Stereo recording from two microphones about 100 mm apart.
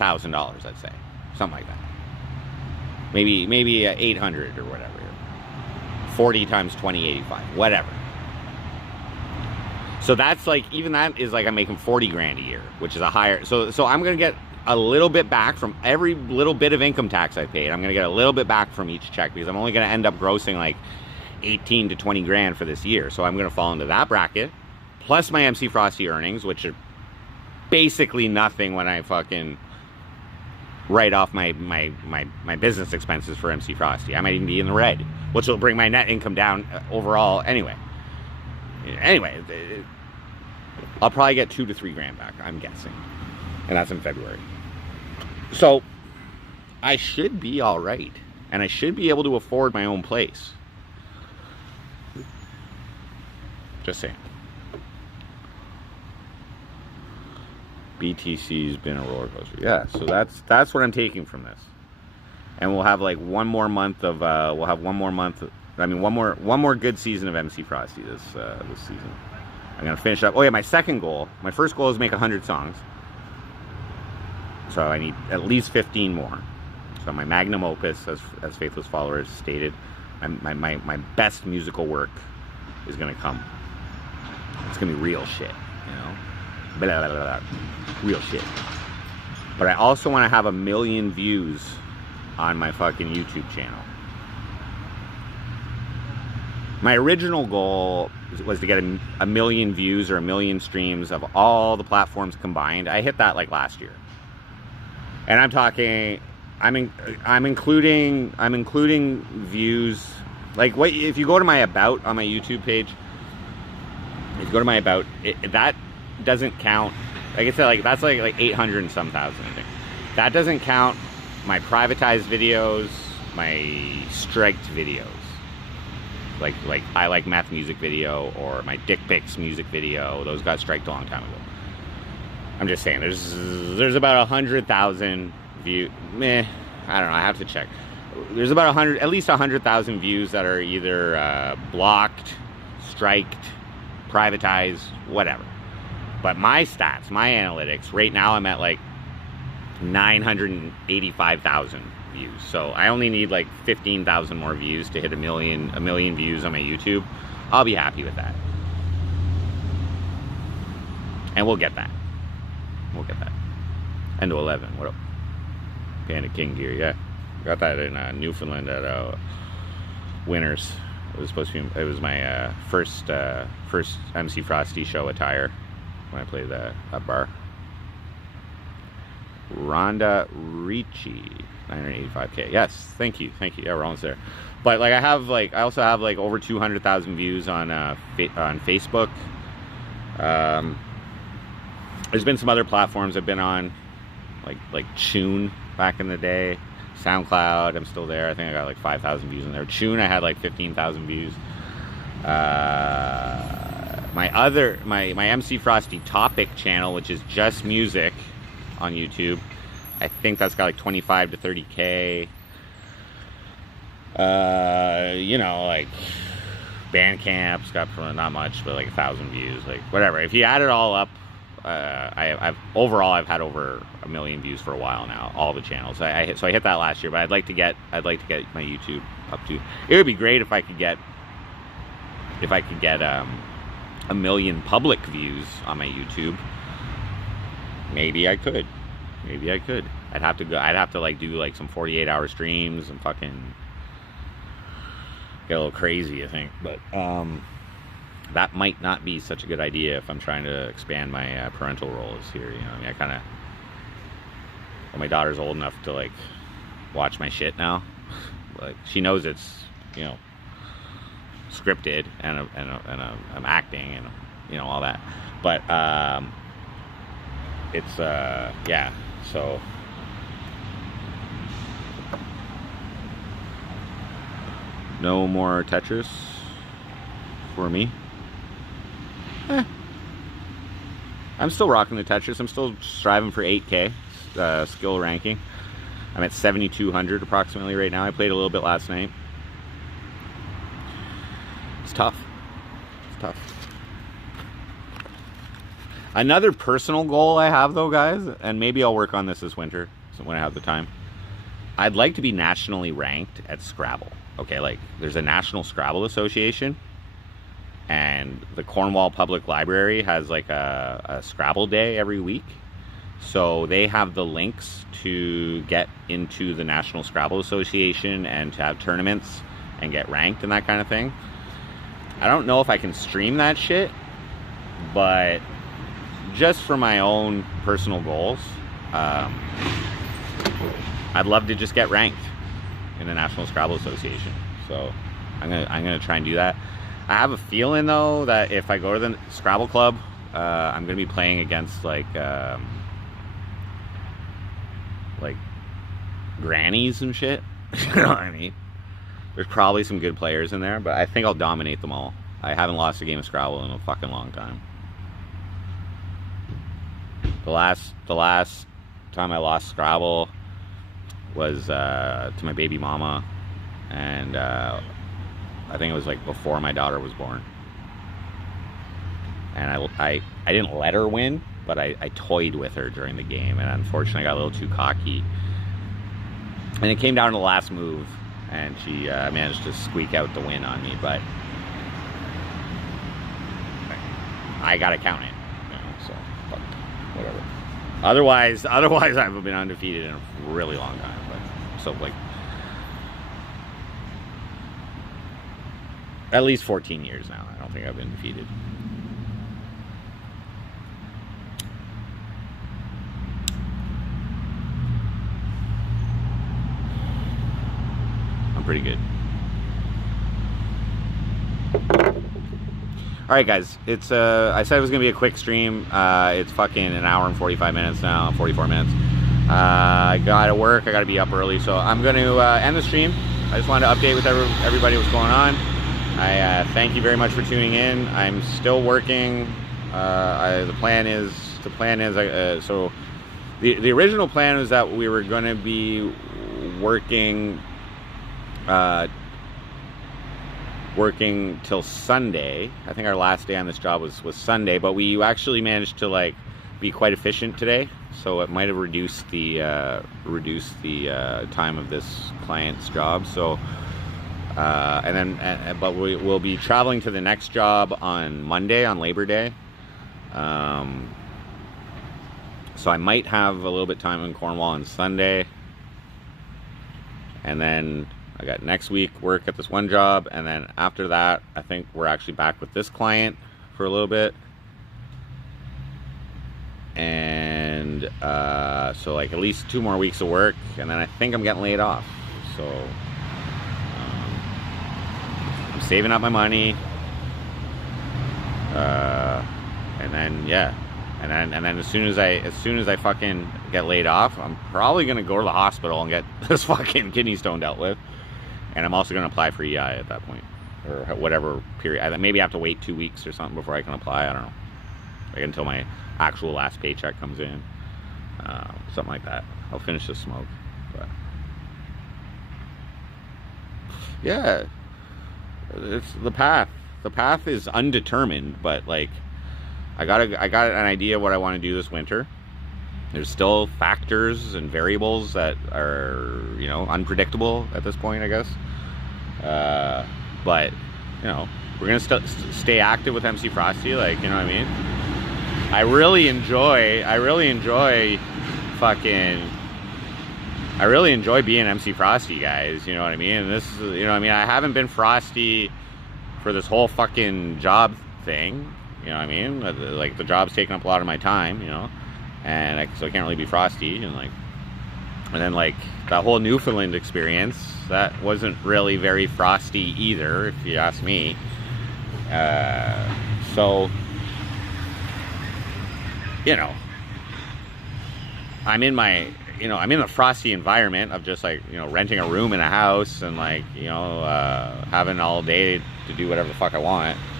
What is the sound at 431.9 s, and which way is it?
Speech, 25° right (ahead or behind).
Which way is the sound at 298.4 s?
60° left (ahead or behind).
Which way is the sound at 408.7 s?
30° right (ahead or behind).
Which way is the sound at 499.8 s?
65° left (ahead or behind).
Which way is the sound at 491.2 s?
25° right (ahead or behind).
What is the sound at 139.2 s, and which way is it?
Speech, 55° left (ahead or behind).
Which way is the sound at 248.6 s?
25° right (ahead or behind).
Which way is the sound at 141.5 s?
50° left (ahead or behind).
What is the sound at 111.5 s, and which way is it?
Speech, 50° left (ahead or behind).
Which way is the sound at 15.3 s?
55° left (ahead or behind).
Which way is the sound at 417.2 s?
45° left (ahead or behind).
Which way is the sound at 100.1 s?
50° left (ahead or behind).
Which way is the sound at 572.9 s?
55° left (ahead or behind).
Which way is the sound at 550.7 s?
60° left (ahead or behind).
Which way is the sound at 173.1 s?
60° left (ahead or behind).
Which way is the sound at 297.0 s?
30° left (ahead or behind).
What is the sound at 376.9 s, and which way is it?
Speech, 30° right (ahead or behind).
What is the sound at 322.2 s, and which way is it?
Speech, 50° left (ahead or behind).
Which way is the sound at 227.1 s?
70° left (ahead or behind).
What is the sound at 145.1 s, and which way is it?
Speech, 70° left (ahead or behind).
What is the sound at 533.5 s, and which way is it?
Speech, 50° left (ahead or behind).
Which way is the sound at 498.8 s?
55° left (ahead or behind).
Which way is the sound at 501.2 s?
60° left (ahead or behind).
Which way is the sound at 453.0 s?
45° left (ahead or behind).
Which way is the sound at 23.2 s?
60° left (ahead or behind).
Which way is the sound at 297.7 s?
50° left (ahead or behind).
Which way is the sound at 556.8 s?
25° right (ahead or behind).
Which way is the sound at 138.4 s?
30° right (ahead or behind).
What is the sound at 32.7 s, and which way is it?
Speech, 55° left (ahead or behind).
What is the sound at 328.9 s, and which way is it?
Speech, 50° left (ahead or behind).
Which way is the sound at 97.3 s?
35° left (ahead or behind).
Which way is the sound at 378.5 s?
30° right (ahead or behind).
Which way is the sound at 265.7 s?
50° left (ahead or behind).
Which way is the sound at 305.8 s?
50° left (ahead or behind).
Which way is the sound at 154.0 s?
60° left (ahead or behind).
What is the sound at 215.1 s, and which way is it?
Speech, 30° right (ahead or behind).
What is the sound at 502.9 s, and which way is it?
Speech, 65° left (ahead or behind).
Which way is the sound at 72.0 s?
65° left (ahead or behind).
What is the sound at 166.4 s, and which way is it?
Speech, 25° right (ahead or behind).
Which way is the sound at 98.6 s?
55° left (ahead or behind).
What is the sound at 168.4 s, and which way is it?
Speech, 60° left (ahead or behind).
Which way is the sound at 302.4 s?
60° left (ahead or behind).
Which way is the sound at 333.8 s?
50° left (ahead or behind).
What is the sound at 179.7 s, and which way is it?
Speech, 70° left (ahead or behind).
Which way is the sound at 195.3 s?
70° left (ahead or behind).